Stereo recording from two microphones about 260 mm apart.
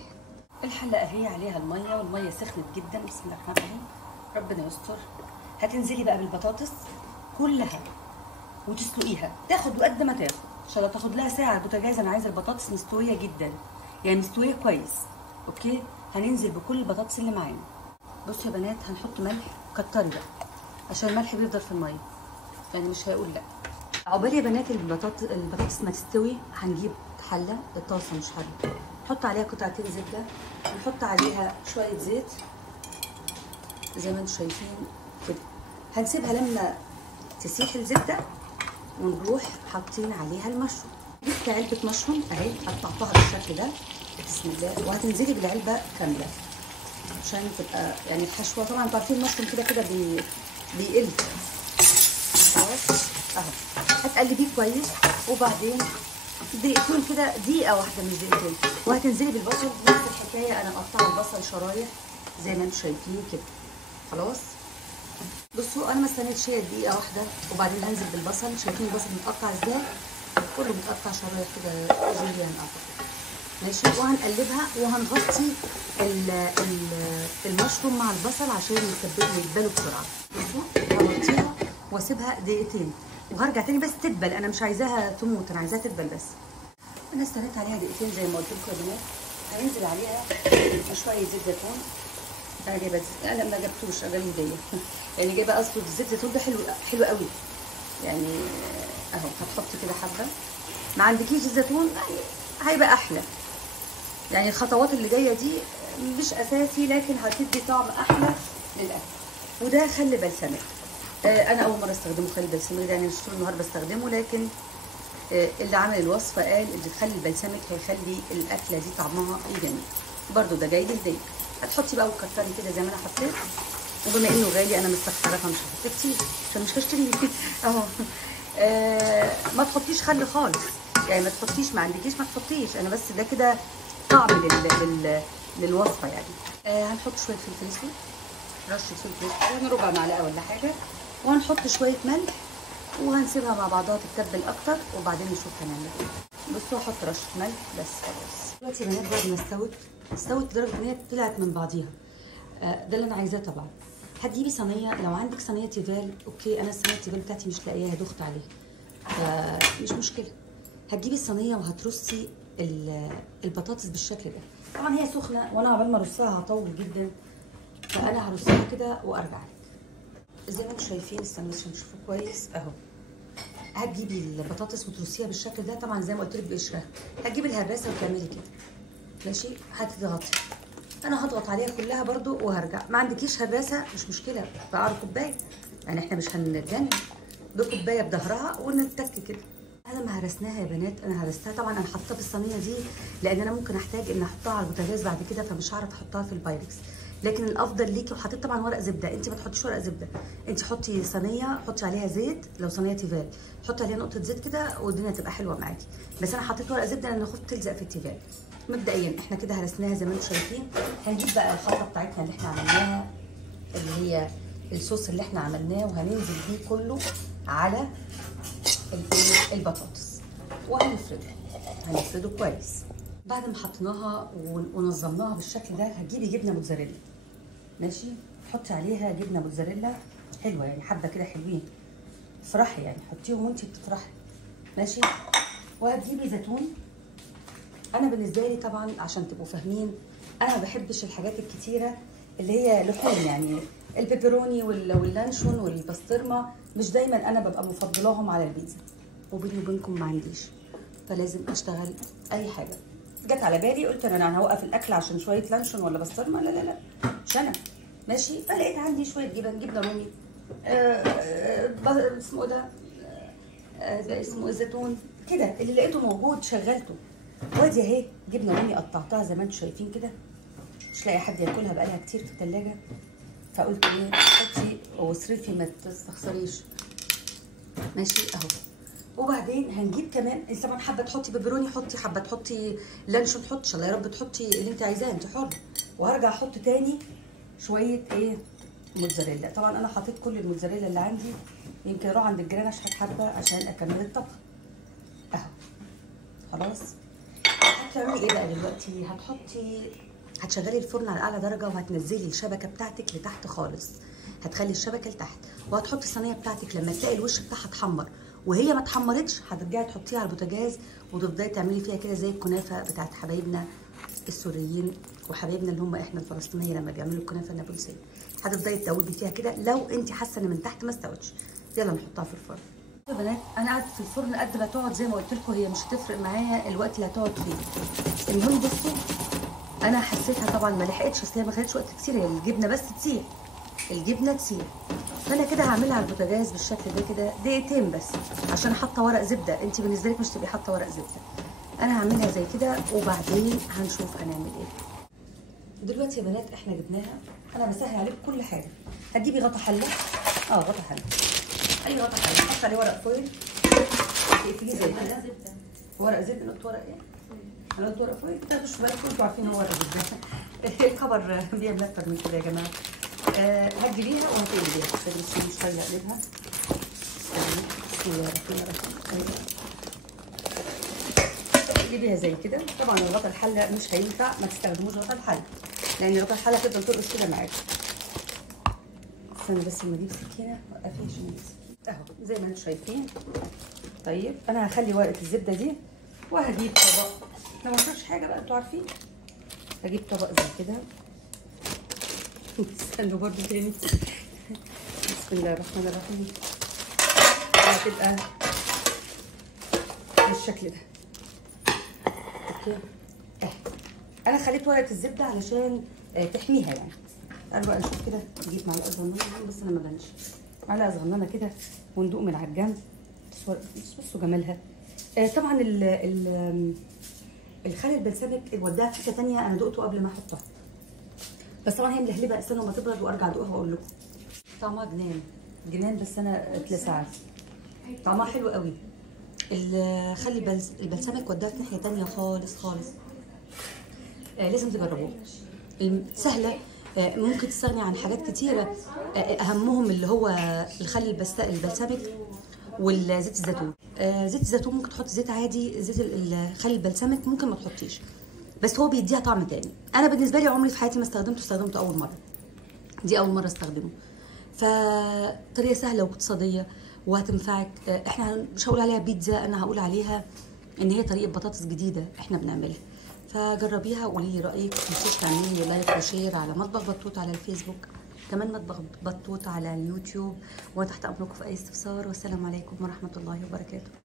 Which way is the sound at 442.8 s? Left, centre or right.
Centre.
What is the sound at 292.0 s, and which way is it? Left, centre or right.
Speech, right.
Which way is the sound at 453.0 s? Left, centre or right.
Centre.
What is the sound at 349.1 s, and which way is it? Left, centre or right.
A woman's voice, right.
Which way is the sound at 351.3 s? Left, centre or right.
Centre.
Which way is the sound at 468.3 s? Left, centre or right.
Centre.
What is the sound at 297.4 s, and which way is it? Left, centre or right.
Cutlery, centre.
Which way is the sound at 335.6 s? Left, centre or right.
Centre.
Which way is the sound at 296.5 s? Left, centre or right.
Right.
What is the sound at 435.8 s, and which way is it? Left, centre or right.
A woman's voice, centre.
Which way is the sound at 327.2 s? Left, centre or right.
Centre.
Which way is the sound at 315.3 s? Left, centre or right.
Centre.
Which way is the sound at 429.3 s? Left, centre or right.
Right.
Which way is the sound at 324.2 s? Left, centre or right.
Centre.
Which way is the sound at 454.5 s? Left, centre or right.
Centre.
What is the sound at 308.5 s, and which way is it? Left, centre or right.
Speech, centre.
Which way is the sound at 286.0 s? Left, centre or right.
Right.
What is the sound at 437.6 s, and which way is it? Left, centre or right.
A woman's voice, centre.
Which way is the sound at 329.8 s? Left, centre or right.
Centre.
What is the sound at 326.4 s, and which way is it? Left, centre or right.
Speech, centre.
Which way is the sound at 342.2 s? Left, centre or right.
Centre.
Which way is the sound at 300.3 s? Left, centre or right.
Centre.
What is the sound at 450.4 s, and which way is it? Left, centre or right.
A woman's voice, centre.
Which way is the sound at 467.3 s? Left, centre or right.
Centre.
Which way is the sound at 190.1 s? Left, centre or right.
Centre.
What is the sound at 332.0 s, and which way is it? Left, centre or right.
Speech, centre.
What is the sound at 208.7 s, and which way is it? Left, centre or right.
A woman's voice, centre.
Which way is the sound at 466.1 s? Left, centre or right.
Centre.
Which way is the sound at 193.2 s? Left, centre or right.
Centre.